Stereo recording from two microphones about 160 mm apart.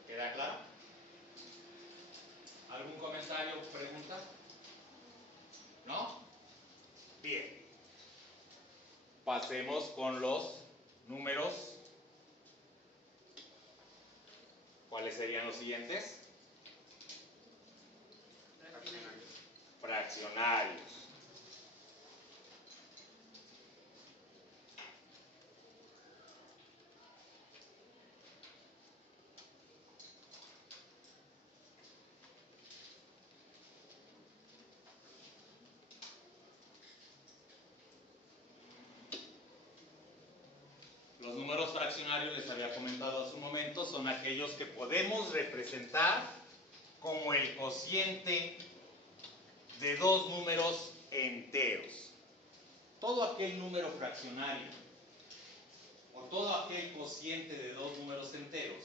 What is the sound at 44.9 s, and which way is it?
A man's voice, 10° left (ahead or behind).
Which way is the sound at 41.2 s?
40° left (ahead or behind).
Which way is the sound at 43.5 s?
25° left (ahead or behind).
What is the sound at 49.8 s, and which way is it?
A man's voice, 20° left (ahead or behind).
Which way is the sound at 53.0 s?
25° right (ahead or behind).